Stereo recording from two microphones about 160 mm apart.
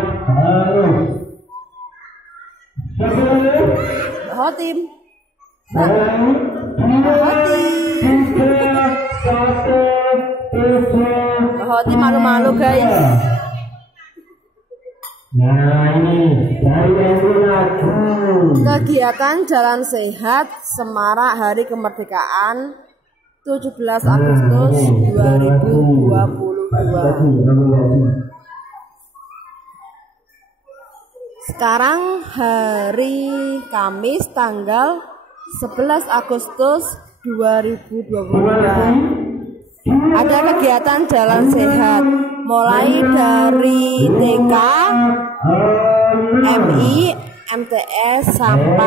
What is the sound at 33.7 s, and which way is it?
Speech, 35° right (ahead or behind).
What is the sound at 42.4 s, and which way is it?
Music, 40° right (ahead or behind).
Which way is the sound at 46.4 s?
40° right (ahead or behind).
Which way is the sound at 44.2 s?
35° right (ahead or behind).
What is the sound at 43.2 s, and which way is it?
Music, 25° right (ahead or behind).